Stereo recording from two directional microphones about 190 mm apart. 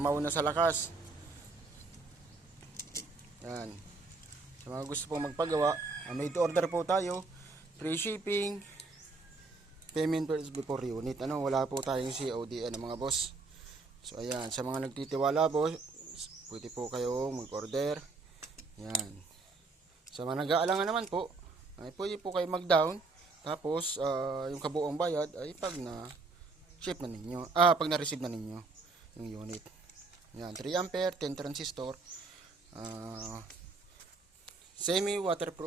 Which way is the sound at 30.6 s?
Centre (ahead or behind).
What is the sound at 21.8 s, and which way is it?
A man's voice, 20° right (ahead or behind).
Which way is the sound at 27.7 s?
Centre (ahead or behind).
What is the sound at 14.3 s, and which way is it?
Speech, 20° right (ahead or behind).